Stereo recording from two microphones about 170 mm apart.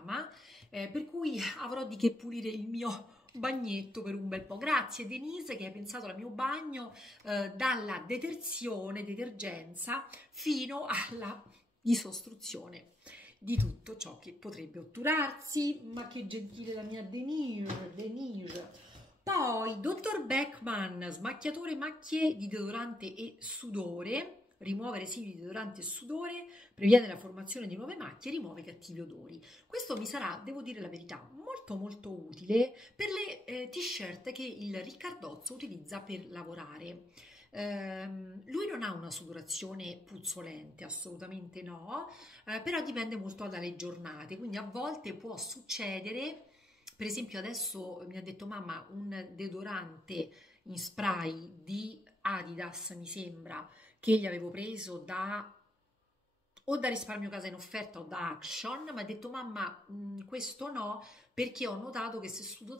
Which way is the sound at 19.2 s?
20° right (ahead or behind).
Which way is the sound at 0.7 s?
Centre (ahead or behind).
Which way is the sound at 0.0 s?
Centre (ahead or behind).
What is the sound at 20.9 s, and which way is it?
A woman's voice, 5° right (ahead or behind).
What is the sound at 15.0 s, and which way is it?
A woman's voice, 15° right (ahead or behind).